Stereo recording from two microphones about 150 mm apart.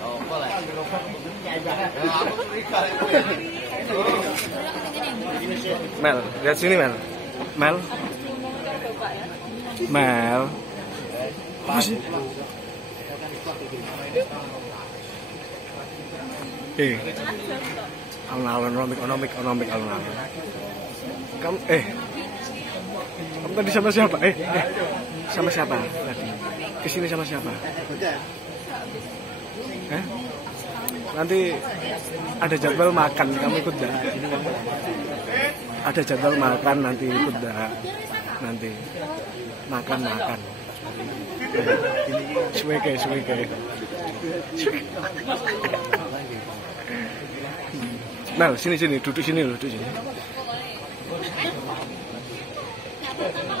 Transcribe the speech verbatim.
Oh, boleh. Mel, lihat sini Mel. Mel. Mel. Apa sih? Eh. Alun-alun onomik onomik onomik alun-alun. Kamu eh. Kamu tadi sama siapa? Eh, eh. Sama siapa tadi? Kesini sama siapa? Eh? Nanti ada jadwal makan, kamu ikut dah. Ada jadwal makan, nanti ikut dah. Nanti makan makan. Suweke suweke. Mel, sini sini, duduk sini loh, duduk sini.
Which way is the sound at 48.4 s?
Centre (ahead or behind).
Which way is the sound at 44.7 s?
10° right (ahead or behind).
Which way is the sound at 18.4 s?
15° right (ahead or behind).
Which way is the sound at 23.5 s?
5° right (ahead or behind).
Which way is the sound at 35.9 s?
20° right (ahead or behind).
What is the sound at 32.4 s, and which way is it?
Speech, 10° right (ahead or behind).